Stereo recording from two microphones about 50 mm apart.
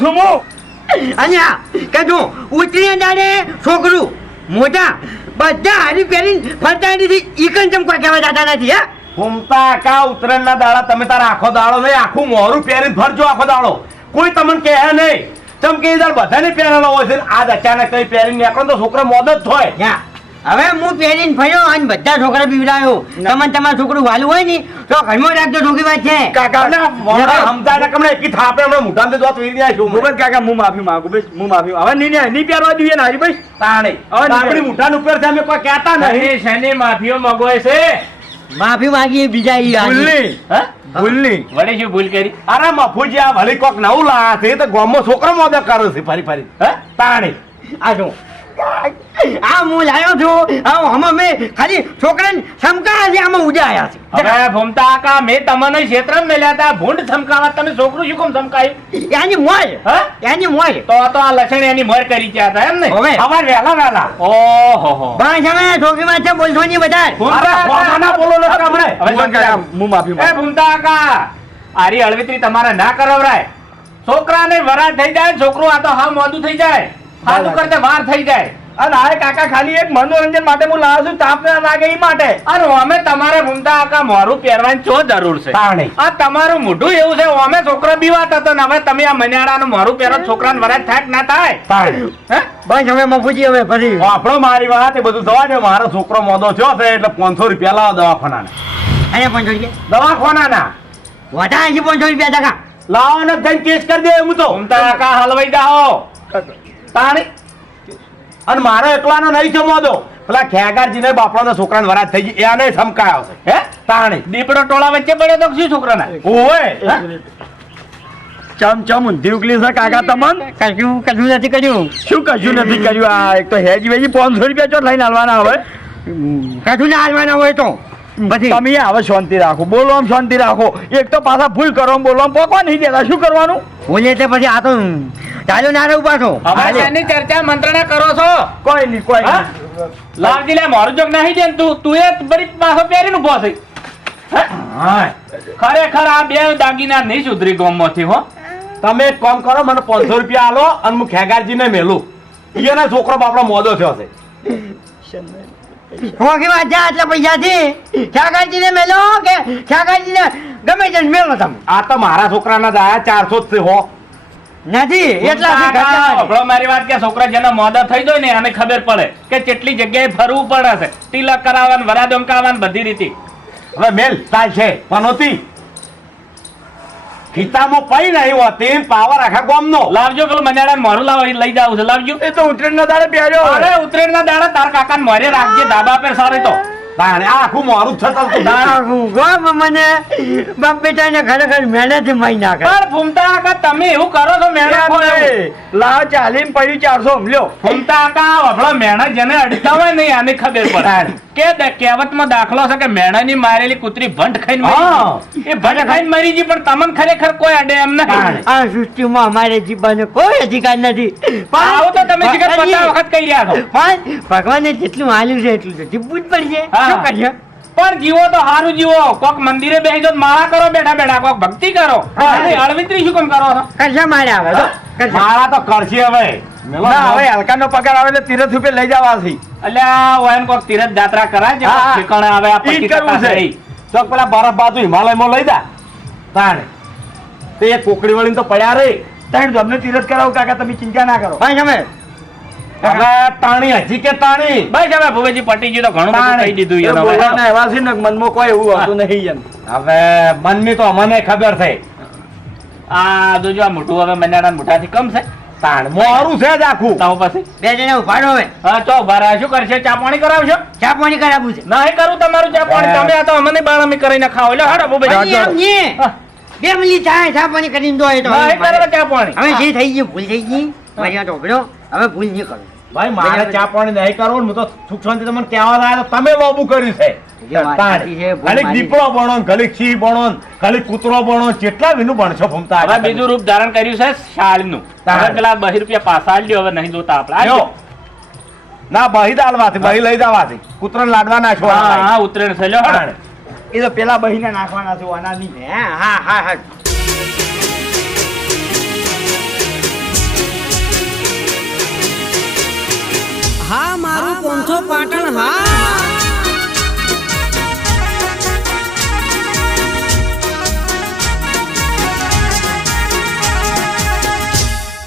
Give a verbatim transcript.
જમો અહીંયા કે જો ઉતરીને દાડે છોકરું મોટા બધા હારી પહેરીને ફરતા નથી ઈકન ચમ કોઈ કહેવા જતા નથી હે ઘૂમતા કા ઉતરણ ના દાડા તમે તારા આખો દાડો નહીં આખું મોરું પહેરીને ફરજો આખો દાડો કોઈ તમને કહે નહીં ચમ કે દાડ બધાને પહેરેલો હોય છે આજ અચાનક કઈ પહેરીને નીકળો તો છોકરા મોદ જ હોય હવે હું પહેરીને ફર્યો અને બધા છોકરા બીવડાયો તમને તમારું છોકરું વાલું હોય ને તો ઘરમાં રાખજો છોકરી વાત છે કાકા સમજાય ને કમને એકી થાપે હમણાં મુઠામ દોત વીરી જાય છું હું કાકા હું માફી માંગુ બસ હું માફી હવે નહીં નહીં પહેરવા દઈએ ને હારી બસ તાણે હવે આપણી મુઠાન ઉપર છે અમે કોઈ કહેતા નહીં શેની માફીઓ મગવાય છે માફી માંગીએ બીજા ઈ ભૂલની હા ભૂલની વડે શું ભૂલ કરી અરે મફુજી આ ભલી કોક નવું લા છે તો ગામમાં છોકરો મોદે કરે છે ફરી ફરી હે તાણે આ જો આ હું લાયો છું આ હમ મે ખાલી છોકરાને સમકા છે આમાં ઉજાયા છે અરે ભમતા કા મે તમને ક્ષેત્રમાં મેલ્યા હતા ભૂંડ સમકાવા તમે છોકરું શું કોમ સમકાય એની મોર હે એની મોર તો તો આ લક્ષણ એની મોર કરી ગયા હતા એમ ને હવે અમાર વેલા વેલા ઓહો હો બસ હવે છોકરી માં છે બોલતો ની બધા અરે કોના બોલો ન હમણે હવે હું માફી માંગુ એ ભમતા કા આરી હળવીત્રી તમારે ના કરવરાય છોકરાને વરા થઈ જાય છોકરો આ તો હા મોદું થઈ જાય હાદું કરતે વાર થઈ જાય અને આ કાકા ખાલી એક મનોરંજન માટે હું લાવ્યો છું તાપ ના લાગે એ માટે અને અમે તમારે ભૂમતા આકા મોરું પહેરવાની ચો જરૂર છે આ તમારું મોઢું એવું છે અમે છોકરા બીવાત હતો ને હવે તમે આ મન્યાળાનું મોરું પહેરો છોકરાને વરાજ થાય ના થાય હે બસ હવે મફુજી હવે ફરી આપણો મારી વાત એ બધું દવા દે મારો છોકરો મોદો થયો છે એટલે પાંચસો રૂપિયા લાવો દવાખાના અહીંયા પાંચસો રૂપિયા દવાખાના ના વધારે છે પાંચસો રૂપિયા ટકા લાવો ને જઈને કેસ કરી દે હું તો ભૂમતા આકા હલવાઈ જાઓ તાણી અને મારો એકલાનો નહીં છે મોદો પેલા ખેગારજીને બાપડાના છોકરાને વરાજ થઈ ગઈ એને સમકાયો છે હે તાણી દીપડો ટોળા વચ્ચે પડ્યો તો શું છોકરાના ઓય ચમ ચમ ઊંધી ઉકલી છે કાકા તમન કશું કશું નથી કર્યું શું કશું નથી કર્યું આ એક તો હેજી વેજી પાંચસો રૂપિયા ચો લઈને હાલવાના હવે કશું ના હાલવાના હોય તો પછી તમે હવે શાંતિ રાખો બોલો આમ શાંતિ રાખો એક તો પાછા ભૂલ કરો બોલો આમ પોકવા નહીં દેતા શું કરવાનું બોલે એટલે પછી આ તો ચાલો ના રહું પાછો અમારી ચર્ચા મંત્રણા કરો છો કોઈ નહીં કોઈ લાવજી લે મારું જોગ નહીં દે તું તું એ બડી પાછો પહેરીને ઉભો થઈ ખરેખર આ બે દાગીના નહીં સુધરી ગામમાંથી હો તમે એક કામ કરો મને પાંચસો રૂપિયા આલો અને હું ખેગારજીને મેલું એના છોકરો બાપડો મોદો થયો છે હોકી વાત જા એટલે પૈસા થી ખેગારજીને મેલો કે ખેગારજીને ગમે તેને મેલો તમે આ તો મારા છોકરાના જ આયા ચારસો જ હો નથી એટલા ઘટલા મારી વાત કે છોકરા જેના મોદા થઈ જાય ને આને ખબર પડે કે કેટલી જગ્યાએ ફરવું પડે છે તિલક કરાવવાનું વરાદ અંકાવવાનું બધી રીતે હવે બેલ ચાલ છે પનોતી ખીતામાં પઈ નહીં હોતી પાવર આખા ગામનો લાવજો પેલું મનાડા મોરું લાવ લઈ જાવ છે લાવજો એ તો ઉત્તરાયણ ના દાડે પહેર્યો અરે ઉત્તરાયણ ના દાડે તાર કાકા ને મોરે રાખજે ધાબા પર સારી તો તાણે આખું મોરું છતલ તો આખું ગામ મને બાપ બેટાને ખરેખર મહેનત માઈ નાખે પણ ફૂમતા કાકા તમે એવું કરો છો મહેનત લાવ ચાલીને પડ્યું ચારસો લ્યો ફૂમતા કાકા વભળો મહેનત જેને અડતા હોય નહીં આને ખબર પડે કે કહેવતમાં દાખલો છે કે મેણાની મારેલી કૂતરી ભંટ ખાઈને મરી એ ભંટ ખાઈને મરી ગઈ પણ તમને ખરેખર કોઈ અડે એમ નહીં આ સૃષ્ટિમાં અમારે જીવવાનો કોઈ અધિકાર નથી પણ આવો તો તમે જીગર પચાસ વખત કહી રહ્યા છો પણ ભગવાને જેટલું હાલ્યું છે એટલું તો જીવવું જ પડશે શું કરીએ પણ જીવો તો સારું જીવો કોક મંદિરે બેસી જો માળા કરો બેઠા બેઠા કોક ભક્તિ કરો અળવિત્રી શું કેમ કરો છો કરશે મારે આવે તો માળા તો કરશે હવે ના હવે હલકાનો પગાર આવે એટલે તીરથ રૂપિયા લઈ જવા છે અલ્યા ઓયન કોક તીરથ યાત્રા કરાય છે ઠેકાણે આવે આ પચીસ ટકા છે ચોક પેલા બરફ બાજુ હિમાલયમાં લઈ જા તાણે તે એક કોકડી વળીને તો પડ્યા રે તાણ તમને તીરથ કરાવ કાકા તમે ચિંતા ના કરો ભાઈ તમે હવે તાણી હજી કે તાણી બસ હવે ભુવેજી પટી ગયું તો ઘણું બધું કહી દીધું યાર બોલવાના એવા છે ને મનમાં કોઈ એવું હતું નહીં યાર હવે મનની તો મને ખબર થઈ આ જોજો આ મોટું હવે મનાડા મોટાથી કમ છે તાણ મોરું છે જ આખું તાવ પછી બે જણે ઉભાડો હવે હા ચો ઉભા શું કરશે ચા પાણી કરાવશો ચા પાણી કરાવવું છે નહીં કરું તમારું ચા પાણી તમે આ તો અમને બાળામી કરીને ખાઓ એટલે હાડો ભુવેજી બે મિનિટ ચા ચા પાણી કરીને દો એ તો નહીં કરે ચા પાણી હવે જે થઈ ગયું ભૂલ થઈ ગઈ મારી તો ઉભરો હવે ભૂલ નહીં કરું ભાઈ મારે ચા પાણી નહીં કરવું હું તો સુખ શાંતિ તમને કહેવા લાયા તો તમે લોબુ કર્યું છે ખાલી દીપડો બનો ખાલી સિંહ બનો ખાલી કૂતરો બનો કેટલા વિનું બનશો ભમતા હવે બીજું રૂપ ધારણ કર્યું છે શાળનું હવે પેલા બહી રૂપિયા પાછા આલ્યો હવે નહીં જોતા આપણે ના બહી દાલવાથી બહી લઈ જવાથી કૂતરો લાડવા નાખો હા ઉતરેણ છે લ્યો એ તો પેલા બહીને નાખવાના છે આના નહીં હા હા હા હા મારું પોંથો પાટણ હા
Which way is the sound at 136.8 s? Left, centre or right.
Left.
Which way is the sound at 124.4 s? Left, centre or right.
Left.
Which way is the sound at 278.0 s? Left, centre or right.
Centre.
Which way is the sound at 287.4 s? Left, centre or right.
Centre.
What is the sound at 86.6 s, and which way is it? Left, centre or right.
A man's voice, centre.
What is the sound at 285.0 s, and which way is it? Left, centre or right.
Speech, centre.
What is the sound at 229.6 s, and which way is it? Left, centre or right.
A man's voice, centre.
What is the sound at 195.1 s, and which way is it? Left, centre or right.
A man's voice, centre.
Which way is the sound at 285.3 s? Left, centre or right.
Centre.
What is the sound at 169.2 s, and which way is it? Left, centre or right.
A man's voice, right.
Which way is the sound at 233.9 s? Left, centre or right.
Centre.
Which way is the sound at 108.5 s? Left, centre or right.
Centre.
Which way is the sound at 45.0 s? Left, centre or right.
Centre.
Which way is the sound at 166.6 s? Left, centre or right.
Centre.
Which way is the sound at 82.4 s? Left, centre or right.
Centre.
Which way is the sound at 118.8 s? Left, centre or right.
Left.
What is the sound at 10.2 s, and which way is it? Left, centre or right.
A man's voice, centre.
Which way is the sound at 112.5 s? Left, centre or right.
Left.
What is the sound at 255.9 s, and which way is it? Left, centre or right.
A man's voice, centre.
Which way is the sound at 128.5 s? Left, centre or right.
Centre.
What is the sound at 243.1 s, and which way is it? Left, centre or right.
A man's voice, left.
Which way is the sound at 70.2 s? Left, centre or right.
Centre.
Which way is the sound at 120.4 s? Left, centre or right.
Centre.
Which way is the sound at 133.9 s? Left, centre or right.
Right.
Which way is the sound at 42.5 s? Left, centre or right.
Centre.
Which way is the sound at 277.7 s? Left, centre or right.
Centre.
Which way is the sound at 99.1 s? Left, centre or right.
Centre.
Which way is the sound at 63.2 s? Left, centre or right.
Centre.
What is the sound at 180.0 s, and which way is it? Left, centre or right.
A man's voice, centre.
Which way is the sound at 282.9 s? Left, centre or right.
Centre.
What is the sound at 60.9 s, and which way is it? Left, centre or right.
A man's voice, centre.